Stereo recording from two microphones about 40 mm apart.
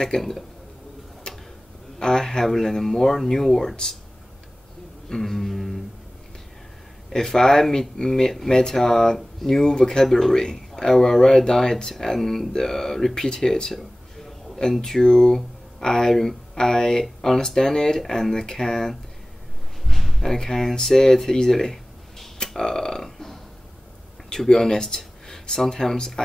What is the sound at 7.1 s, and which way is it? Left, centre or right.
Speech, centre.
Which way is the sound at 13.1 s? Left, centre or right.
Centre.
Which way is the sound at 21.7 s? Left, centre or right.
Centre.